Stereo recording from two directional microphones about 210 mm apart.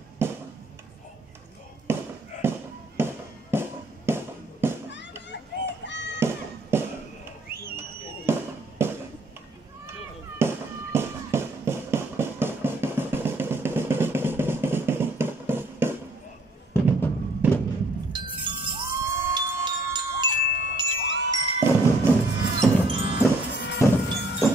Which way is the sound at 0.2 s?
10° right (ahead or behind).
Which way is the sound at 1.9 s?
10° right (ahead or behind).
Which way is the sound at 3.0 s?
10° right (ahead or behind).